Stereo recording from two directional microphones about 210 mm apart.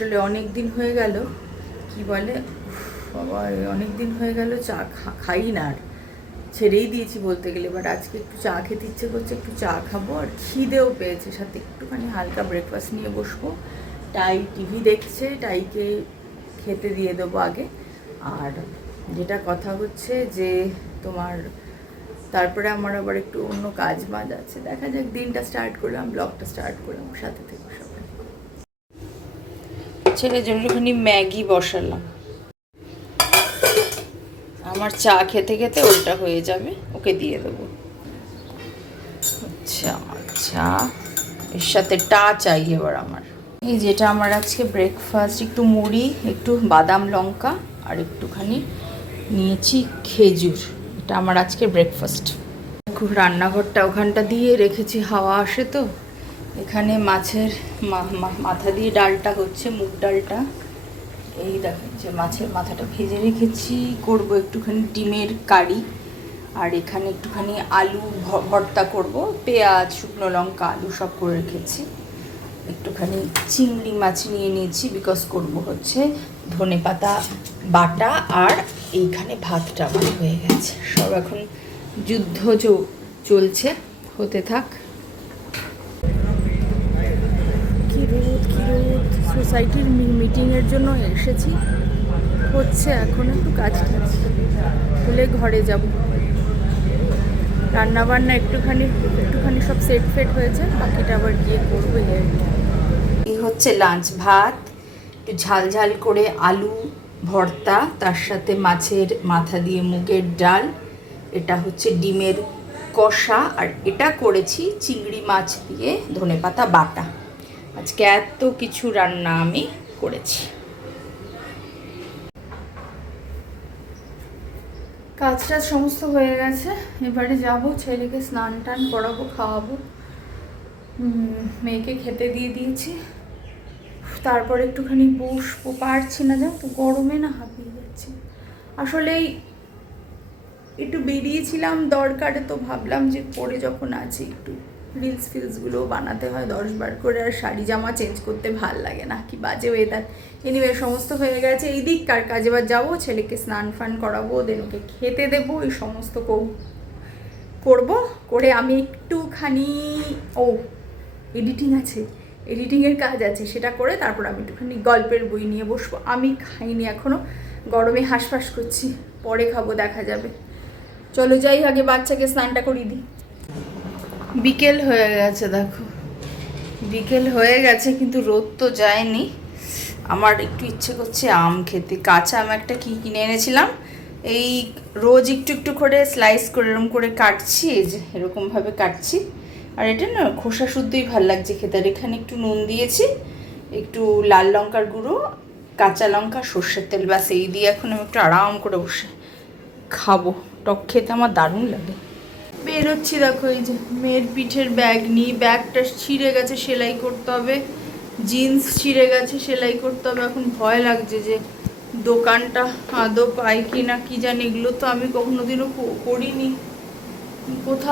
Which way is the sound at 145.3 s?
15° right (ahead or behind).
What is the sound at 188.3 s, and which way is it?
A woman's voice, 5° right (ahead or behind).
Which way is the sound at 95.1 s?
15° right (ahead or behind).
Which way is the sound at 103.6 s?
5° right (ahead or behind).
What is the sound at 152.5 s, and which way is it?
A woman's voice, 10° right (ahead or behind).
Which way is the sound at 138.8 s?
15° right (ahead or behind).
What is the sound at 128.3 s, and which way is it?
A woman's voice, 15° right (ahead or behind).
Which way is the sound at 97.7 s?
15° right (ahead or behind).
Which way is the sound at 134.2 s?
10° right (ahead or behind).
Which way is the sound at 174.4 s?
5° right (ahead or behind).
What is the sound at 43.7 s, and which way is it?
A woman's voice, centre (ahead or behind).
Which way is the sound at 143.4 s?
10° right (ahead or behind).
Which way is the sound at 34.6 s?
Centre (ahead or behind).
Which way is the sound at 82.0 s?
5° left (ahead or behind).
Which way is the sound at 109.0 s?
5° right (ahead or behind).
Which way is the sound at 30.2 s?
Centre (ahead or behind).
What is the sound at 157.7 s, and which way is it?
A woman's voice, 5° right (ahead or behind).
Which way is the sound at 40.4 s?
Centre (ahead or behind).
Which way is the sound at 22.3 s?
10° right (ahead or behind).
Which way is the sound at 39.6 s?
Centre (ahead or behind).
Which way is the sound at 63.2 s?
Centre (ahead or behind).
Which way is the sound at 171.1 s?
20° right (ahead or behind).